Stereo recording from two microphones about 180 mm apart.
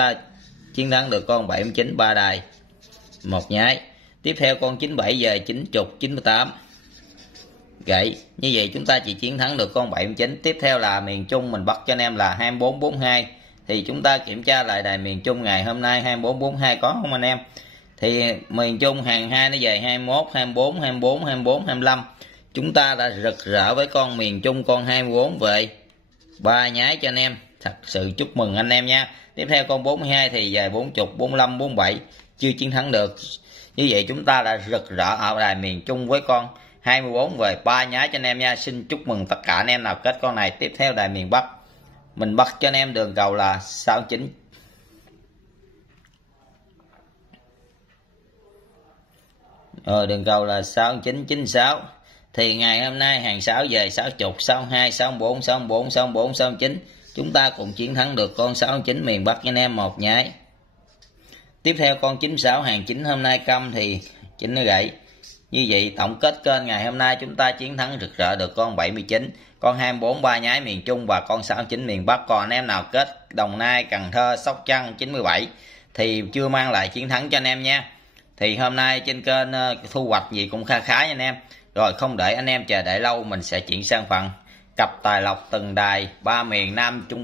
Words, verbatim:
chiến thắng được con bảy mươi chín ba đài một nháy. Tiếp theo con chín mươi bảy về chín mươi chín mươi tám gãy. Như vậy chúng ta chỉ chiến thắng được con bảy mươi chín. Tiếp theo là miền Trung, mình bắt cho anh em là hai mươi bốn bốn mươi hai. Thì chúng ta kiểm tra lại đài miền Trung ngày hôm nay hai mươi bốn bốn mươi hai có không anh em? Thì miền Trung hàng hai nó về hai mươi mốt, hai mươi bốn, hai mươi bốn, hai mươi bốn, hai mươi lăm. Chúng ta đã rực rỡ với con miền Trung con hai mươi bốn về ba nháy cho anh em. Thật sự chúc mừng anh em nha. Tiếp theo con bốn mươi hai thì về bốn mươi, bốn mươi lăm, bốn mươi bảy chưa chiến thắng được. Như vậy chúng ta đã rực rỡ ở đài miền Trung với con hai mươi bốn về ba nháy cho anh em nha. Xin chúc mừng tất cả anh em nào kết con này. Tiếp theo đài miền Bắc, mình bắt cho anh em đường cầu là sáu mươi chín. Rồi đường cầu là sáu mươi chín chín mươi sáu. Thì ngày hôm nay hàng sáu về sáu mươi, sáu mươi hai, sáu mươi bốn, sáu mươi bốn, sáu mươi bốn, sáu mươi chín. Chúng ta cũng chiến thắng được con sáu mươi chín miền Bắc cho anh em một nháy. Tiếp theo con chín mươi sáu hàng chín hôm nay câm thì chín nó gãy. Như vậy tổng kết kênh ngày hôm nay chúng ta chiến thắng rực rỡ được con bảy mươi chín, con hai mươi bốn ba nháy miền Trung và con sáu mươi chín miền Bắc. Còn anh em nào kết Đồng Nai, Cần Thơ, Sóc Trăng chín mươi bảy thì chưa mang lại chiến thắng cho anh em nha. Thì hôm nay trên kênh thu hoạch gì cũng kha khá nha anh em. Rồi không để anh em chờ đợi lâu, mình sẽ chuyển sang phần cặp tài lộc từng đài ba miền Nam Trung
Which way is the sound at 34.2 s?
5° left (ahead or behind).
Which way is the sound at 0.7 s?
35° left (ahead or behind).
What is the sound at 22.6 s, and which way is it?
Speech, 35° left (ahead or behind).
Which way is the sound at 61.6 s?
35° left (ahead or behind).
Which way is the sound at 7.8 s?
35° left (ahead or behind).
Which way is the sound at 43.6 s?
20° left (ahead or behind).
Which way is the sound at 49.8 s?
25° left (ahead or behind).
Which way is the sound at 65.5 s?
30° left (ahead or behind).